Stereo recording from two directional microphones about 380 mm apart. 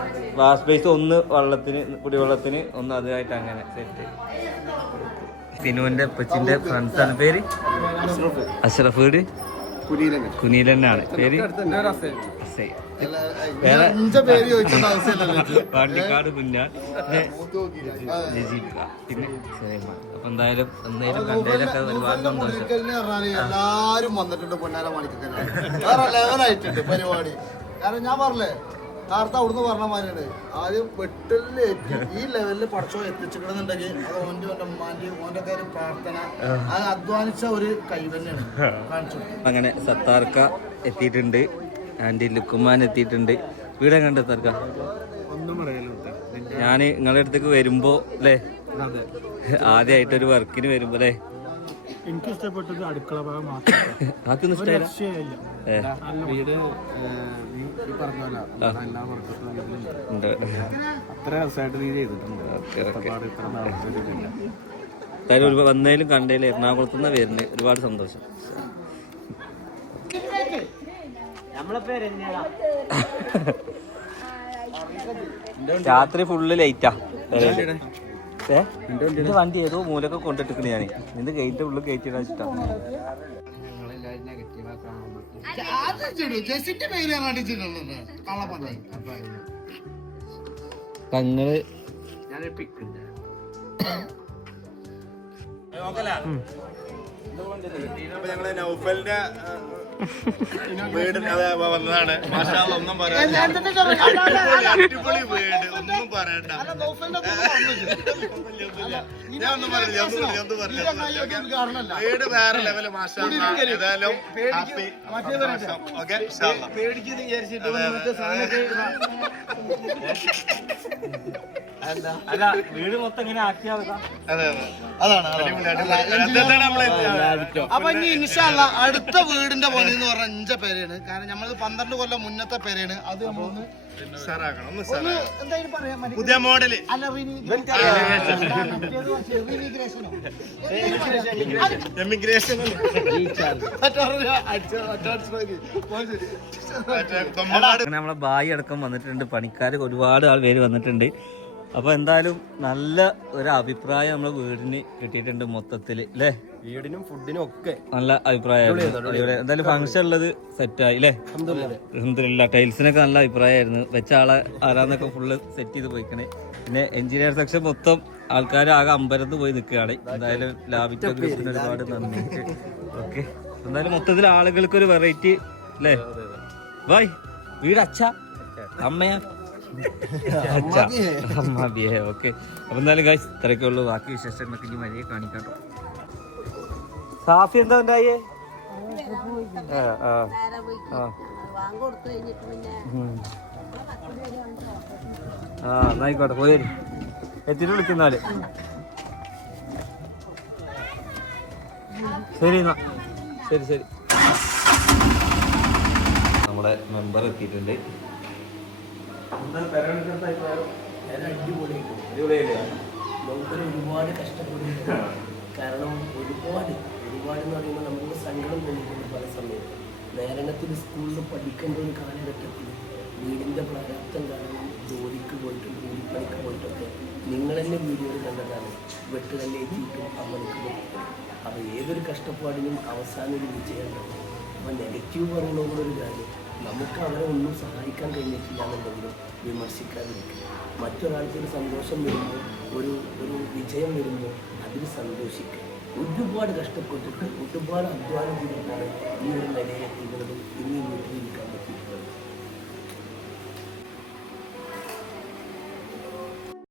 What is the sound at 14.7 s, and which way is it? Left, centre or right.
A man's voice, centre.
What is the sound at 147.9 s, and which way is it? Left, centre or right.
A man's voice, centre.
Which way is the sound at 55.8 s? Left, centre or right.
Centre.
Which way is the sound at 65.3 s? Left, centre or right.
Centre.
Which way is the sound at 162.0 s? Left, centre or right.
Centre.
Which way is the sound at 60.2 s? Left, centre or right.
Centre.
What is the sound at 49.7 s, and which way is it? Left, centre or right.
A man's voice, left.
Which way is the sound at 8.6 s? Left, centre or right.
Left.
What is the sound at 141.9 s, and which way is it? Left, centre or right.
A man's voice, centre.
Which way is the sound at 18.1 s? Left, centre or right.
Centre.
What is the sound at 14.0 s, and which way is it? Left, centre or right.
A man's voice, centre.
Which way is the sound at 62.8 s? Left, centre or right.
Centre.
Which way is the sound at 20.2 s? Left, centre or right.
Centre.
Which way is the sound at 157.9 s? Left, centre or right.
Centre.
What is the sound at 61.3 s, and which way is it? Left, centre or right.
A man's voice, centre.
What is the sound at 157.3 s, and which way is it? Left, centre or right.
A man's voice, centre.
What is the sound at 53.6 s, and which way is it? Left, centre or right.
A man's voice, left.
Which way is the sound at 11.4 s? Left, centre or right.
Centre.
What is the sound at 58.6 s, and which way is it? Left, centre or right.
A man's voice, centre.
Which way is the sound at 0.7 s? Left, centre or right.
Centre.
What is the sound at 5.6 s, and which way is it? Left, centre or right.
A man's voice, centre.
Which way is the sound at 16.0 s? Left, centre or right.
Centre.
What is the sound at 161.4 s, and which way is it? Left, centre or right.
A man's voice, centre.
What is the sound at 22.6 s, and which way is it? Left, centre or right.
A man's voice, centre.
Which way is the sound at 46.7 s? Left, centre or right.
Left.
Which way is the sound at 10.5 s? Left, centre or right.
Left.